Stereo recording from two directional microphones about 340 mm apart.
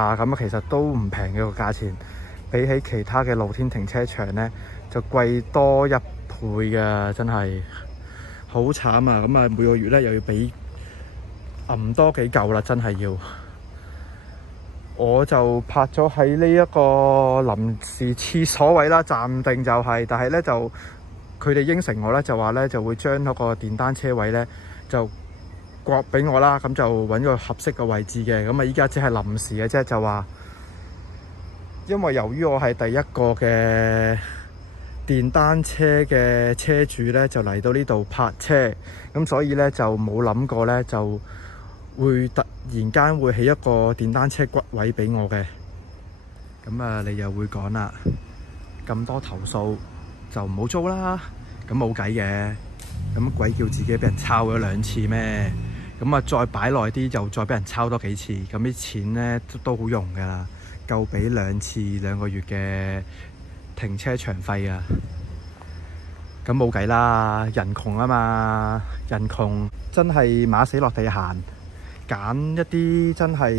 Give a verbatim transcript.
啊，咁啊其實都唔平嘅個價錢，比起其他嘅露天停車場咧就貴多一倍嘅，真係好慘啊！咁啊每個月咧又要俾揞多幾嚿啦，真係要。我就拍咗喺呢一個臨時廁所位啦，暫定就係、是，但係咧就佢哋應承我咧，就話咧就會將嗰個電單車位咧就割俾我啦，咁就揾個合適嘅位置嘅。咁啊依家只係臨時嘅啫，就話因為由於我係第一個嘅電單車嘅車主咧，就嚟到呢度泊車，咁所以咧就冇諗過咧就會突然間會起一個電單車骨位俾我嘅。咁啊你又會講啦，咁多投訴就唔好租啦，咁冇計嘅，咁鬼叫自己俾人抄咗兩次咩？咁啊再擺耐啲又再俾人抄多幾次，咁啲錢咧都都好用噶啦，夠俾兩次兩個月嘅停車場費啊。咁冇計啦，人窮啊嘛，人窮真係馬死落地行，揀一啲真係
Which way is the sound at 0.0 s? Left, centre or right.
Centre.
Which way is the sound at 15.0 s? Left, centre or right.
Centre.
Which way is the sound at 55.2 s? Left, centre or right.
Centre.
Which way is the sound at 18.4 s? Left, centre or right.
Centre.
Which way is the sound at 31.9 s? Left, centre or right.
Centre.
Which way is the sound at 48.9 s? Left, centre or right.
Centre.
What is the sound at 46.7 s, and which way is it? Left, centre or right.
Speech, centre.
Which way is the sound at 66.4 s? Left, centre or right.
Centre.